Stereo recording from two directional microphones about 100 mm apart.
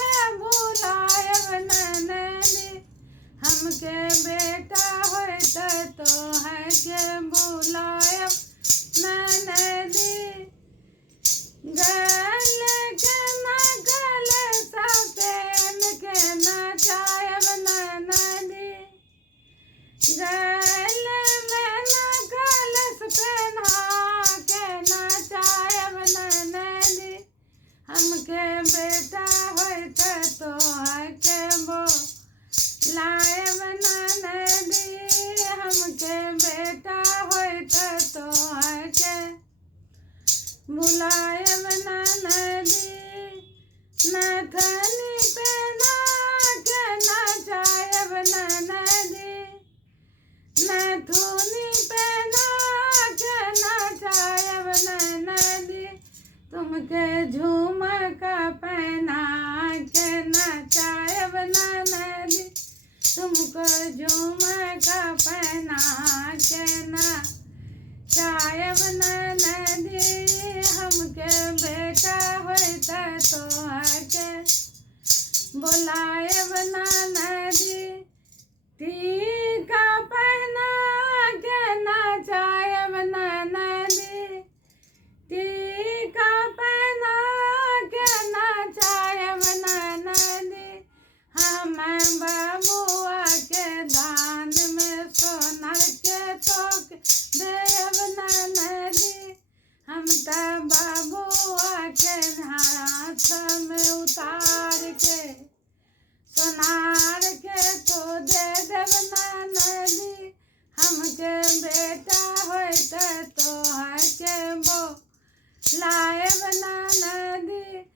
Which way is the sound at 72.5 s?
40° right (ahead or behind).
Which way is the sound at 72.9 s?
20° right (ahead or behind).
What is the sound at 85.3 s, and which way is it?
Female singing, 25° right (ahead or behind).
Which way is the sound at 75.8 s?
25° right (ahead or behind).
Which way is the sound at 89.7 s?
20° right (ahead or behind).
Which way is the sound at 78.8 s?
20° right (ahead or behind).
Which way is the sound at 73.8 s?
35° right (ahead or behind).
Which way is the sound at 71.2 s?
20° right (ahead or behind).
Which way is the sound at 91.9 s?
35° right (ahead or behind).